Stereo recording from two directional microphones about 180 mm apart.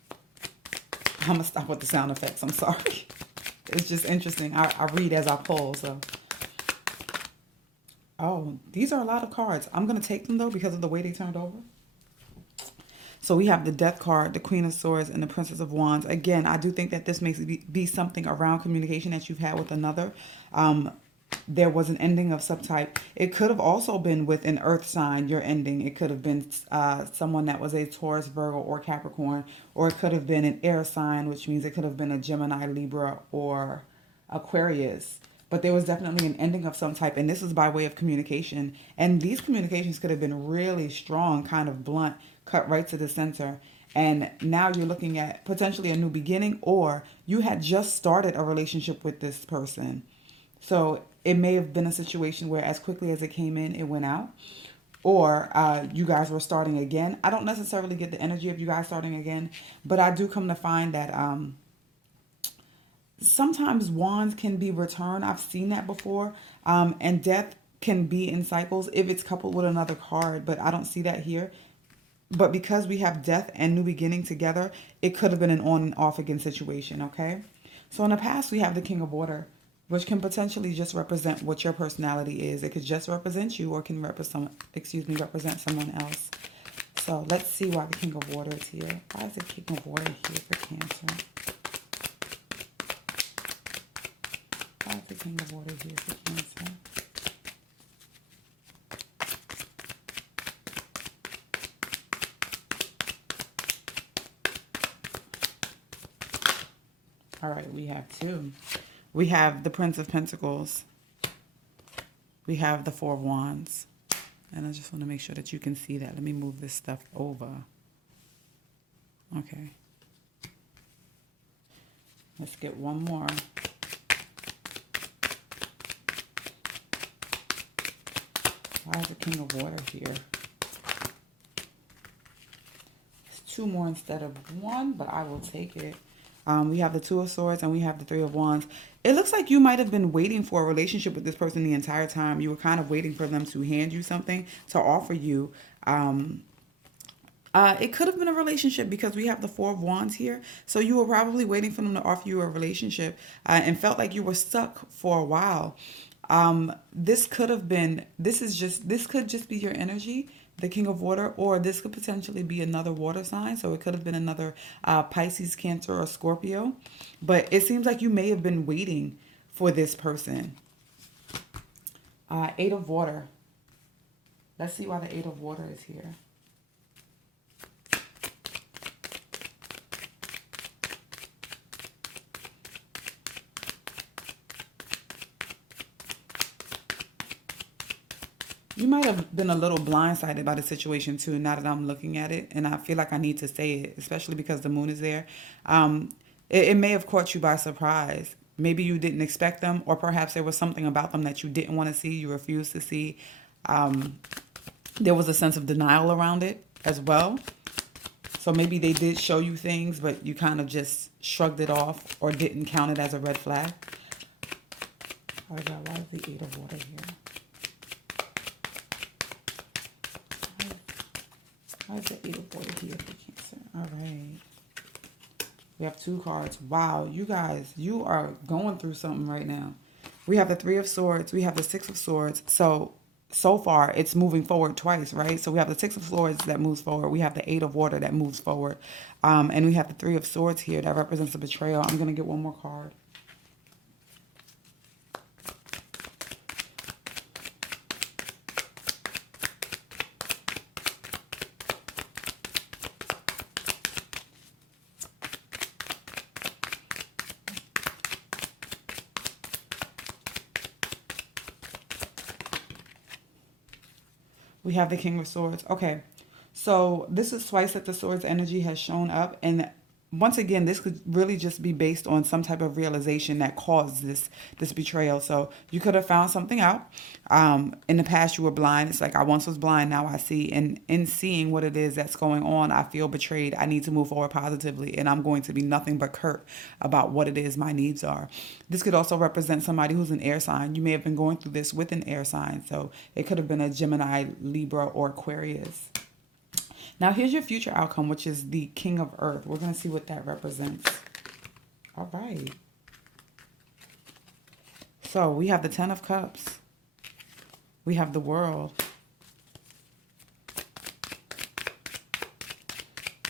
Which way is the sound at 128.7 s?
5° right (ahead or behind).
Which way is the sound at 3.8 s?
35° right (ahead or behind).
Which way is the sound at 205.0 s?
40° right (ahead or behind).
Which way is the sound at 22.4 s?
40° right (ahead or behind).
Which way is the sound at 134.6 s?
30° right (ahead or behind).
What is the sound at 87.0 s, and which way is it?
Speech, 35° right (ahead or behind).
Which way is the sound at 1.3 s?
35° right (ahead or behind).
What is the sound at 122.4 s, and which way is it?
Speech, 35° right (ahead or behind).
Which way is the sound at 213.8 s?
10° right (ahead or behind).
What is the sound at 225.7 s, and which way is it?
Speech, 35° right (ahead or behind).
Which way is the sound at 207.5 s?
10° right (ahead or behind).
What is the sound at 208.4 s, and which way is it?
Speech, 35° right (ahead or behind).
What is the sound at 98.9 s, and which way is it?
Shuffling cards, 10° right (ahead or behind).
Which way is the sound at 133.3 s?
35° right (ahead or behind).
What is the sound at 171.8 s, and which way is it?
Speech, 35° right (ahead or behind).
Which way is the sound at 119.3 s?
50° right (ahead or behind).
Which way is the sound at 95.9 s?
Centre (ahead or behind).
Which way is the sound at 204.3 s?
10° right (ahead or behind).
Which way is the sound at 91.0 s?
5° right (ahead or behind).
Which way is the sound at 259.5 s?
5° right (ahead or behind).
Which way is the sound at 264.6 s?
40° right (ahead or behind).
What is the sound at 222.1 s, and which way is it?
Speech, 5° right (ahead or behind).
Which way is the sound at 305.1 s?
40° right (ahead or behind).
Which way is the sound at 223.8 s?
40° right (ahead or behind).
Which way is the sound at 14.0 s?
40° right (ahead or behind).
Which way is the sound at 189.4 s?
35° right (ahead or behind).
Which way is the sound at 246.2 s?
5° right (ahead or behind).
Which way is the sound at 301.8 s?
35° right (ahead or behind).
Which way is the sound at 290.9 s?
40° right (ahead or behind).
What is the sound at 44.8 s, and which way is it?
Speech, 35° right (ahead or behind).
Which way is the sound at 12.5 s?
40° right (ahead or behind).